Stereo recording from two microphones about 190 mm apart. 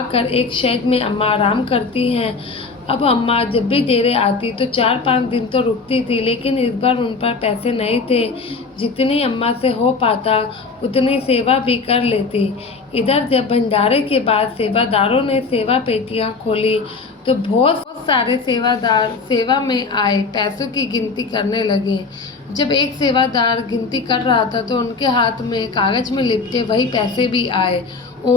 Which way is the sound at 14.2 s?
30° left (ahead or behind).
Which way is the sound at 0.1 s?
30° left (ahead or behind).